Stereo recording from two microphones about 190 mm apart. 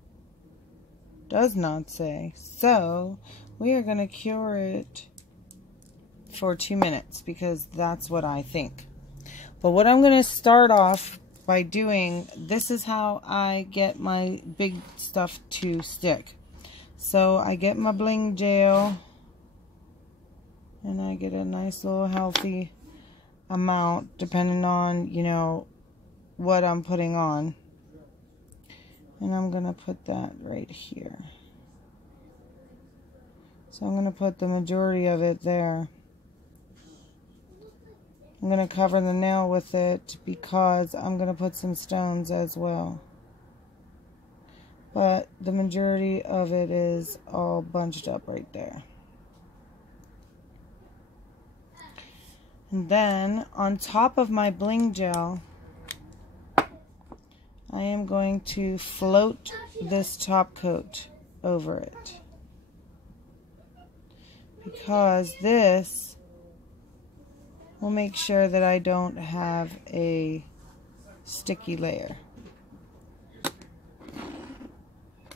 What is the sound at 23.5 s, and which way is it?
Speech, 30° left (ahead or behind).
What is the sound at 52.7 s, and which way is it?
Speech, 35° left (ahead or behind).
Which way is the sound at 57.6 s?
30° left (ahead or behind).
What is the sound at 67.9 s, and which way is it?
Speech, 30° left (ahead or behind).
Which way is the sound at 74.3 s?
10° right (ahead or behind).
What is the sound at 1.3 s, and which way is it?
Speech, 35° left (ahead or behind).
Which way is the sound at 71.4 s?
35° left (ahead or behind).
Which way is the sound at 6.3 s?
30° left (ahead or behind).